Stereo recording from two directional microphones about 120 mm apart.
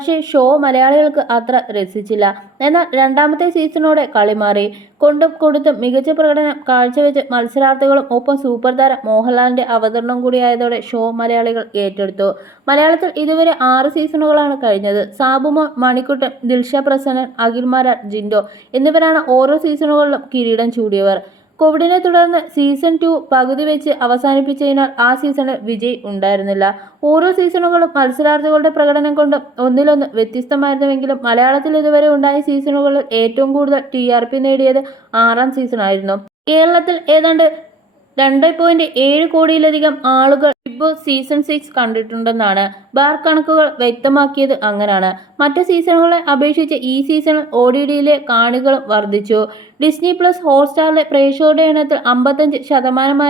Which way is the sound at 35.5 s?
30° right (ahead or behind).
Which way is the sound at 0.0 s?
35° right (ahead or behind).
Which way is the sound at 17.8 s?
30° right (ahead or behind).